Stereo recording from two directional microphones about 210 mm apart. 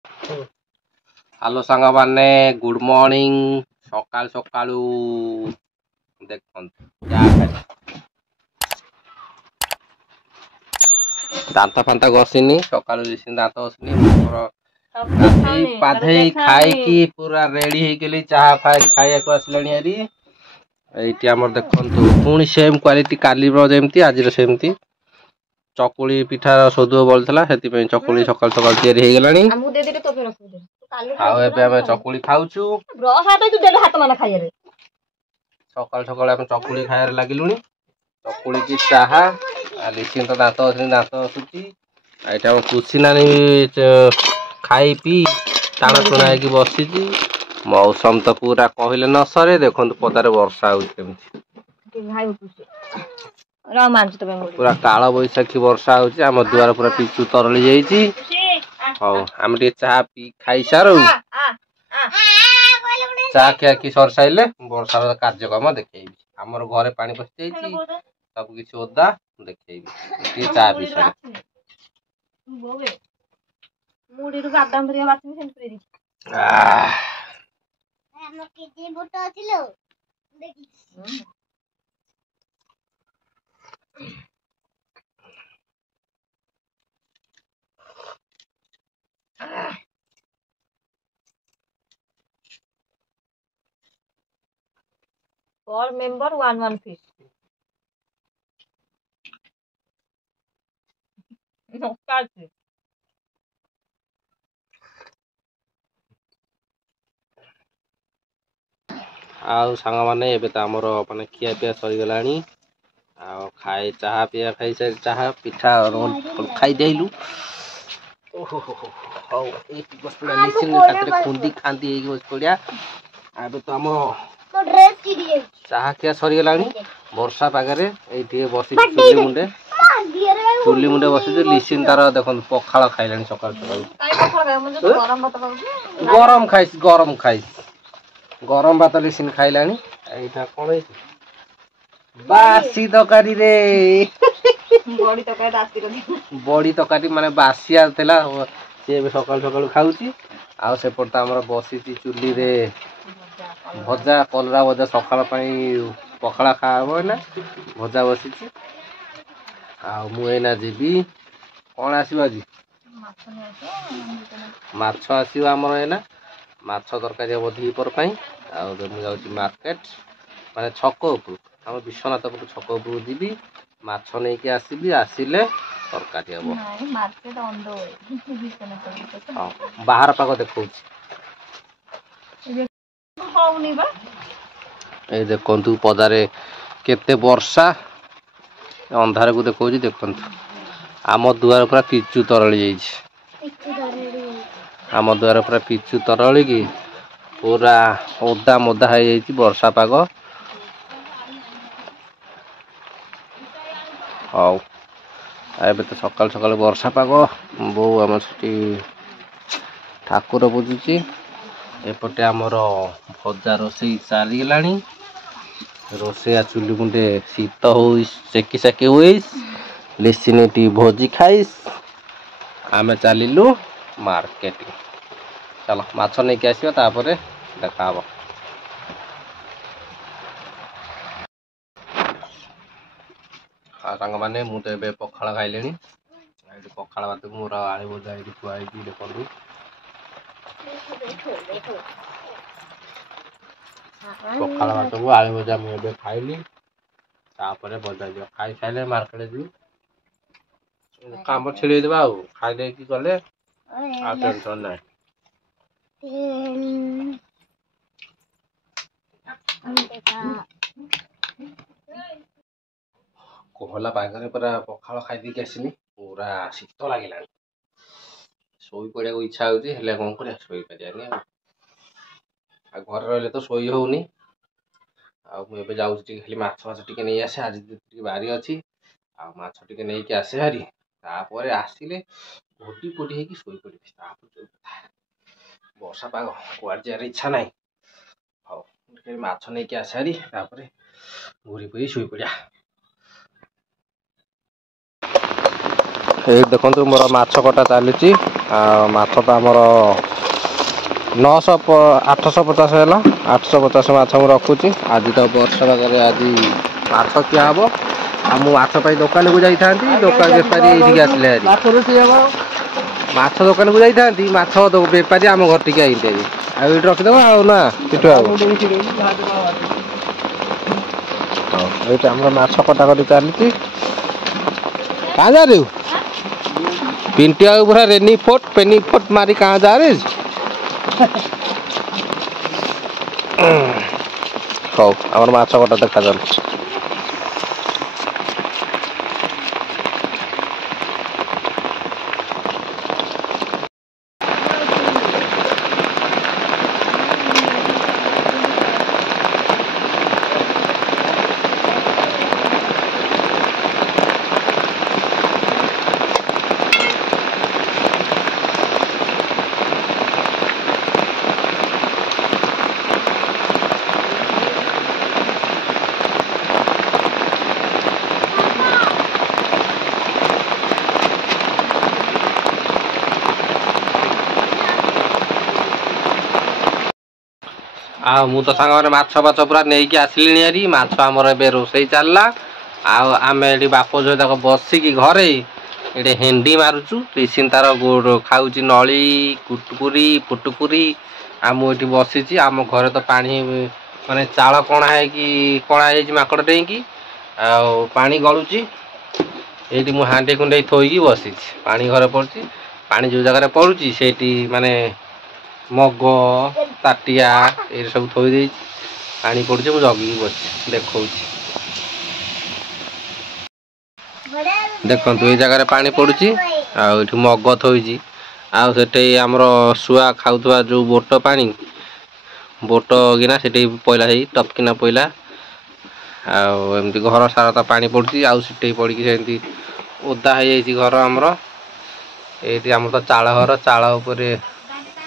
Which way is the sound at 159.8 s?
10° left (ahead or behind).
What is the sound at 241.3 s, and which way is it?
Speech, 50° left (ahead or behind).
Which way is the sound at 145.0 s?
25° right (ahead or behind).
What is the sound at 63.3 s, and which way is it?
Speech, 10° right (ahead or behind).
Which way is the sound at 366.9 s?
20° left (ahead or behind).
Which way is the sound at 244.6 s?
10° left (ahead or behind).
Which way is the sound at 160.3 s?
10° left (ahead or behind).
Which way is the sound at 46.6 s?
30° right (ahead or behind).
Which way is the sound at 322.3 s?
20° right (ahead or behind).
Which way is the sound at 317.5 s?
5° left (ahead or behind).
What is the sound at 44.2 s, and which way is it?
Cutlery, 10° left (ahead or behind).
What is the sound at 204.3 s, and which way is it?
Speech, 10° left (ahead or behind).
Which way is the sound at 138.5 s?
15° left (ahead or behind).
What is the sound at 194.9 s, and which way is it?
Speech, 10° left (ahead or behind).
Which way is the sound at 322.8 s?
10° right (ahead or behind).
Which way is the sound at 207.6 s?
5° right (ahead or behind).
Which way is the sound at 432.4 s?
5° left (ahead or behind).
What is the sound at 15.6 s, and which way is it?
A man's voice, 10° left (ahead or behind).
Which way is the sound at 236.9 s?
10° left (ahead or behind).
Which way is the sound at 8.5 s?
Centre (ahead or behind).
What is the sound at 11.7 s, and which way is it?
Speech, 45° left (ahead or behind).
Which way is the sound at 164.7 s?
10° left (ahead or behind).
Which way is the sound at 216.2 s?
10° right (ahead or behind).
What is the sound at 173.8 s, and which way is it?
Speech, 5° left (ahead or behind).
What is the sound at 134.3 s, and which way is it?
Speech, 20° right (ahead or behind).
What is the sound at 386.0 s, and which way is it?
Speech, 15° left (ahead or behind).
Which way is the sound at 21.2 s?
5° left (ahead or behind).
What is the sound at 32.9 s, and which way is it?
A woman's voice, 20° left (ahead or behind).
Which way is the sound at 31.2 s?
Centre (ahead or behind).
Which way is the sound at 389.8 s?
10° left (ahead or behind).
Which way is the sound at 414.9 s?
Centre (ahead or behind).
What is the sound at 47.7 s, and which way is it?
Speech, 10° right (ahead or behind).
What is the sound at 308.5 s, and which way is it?
Speech, 5° left (ahead or behind).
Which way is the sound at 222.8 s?
50° right (ahead or behind).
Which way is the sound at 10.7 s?
Centre (ahead or behind).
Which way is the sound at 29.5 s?
40° left (ahead or behind).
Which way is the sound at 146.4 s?
10° left (ahead or behind).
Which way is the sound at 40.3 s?
10° right (ahead or behind).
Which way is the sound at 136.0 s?
Centre (ahead or behind).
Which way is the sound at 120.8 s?
Centre (ahead or behind).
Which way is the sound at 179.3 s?
10° left (ahead or behind).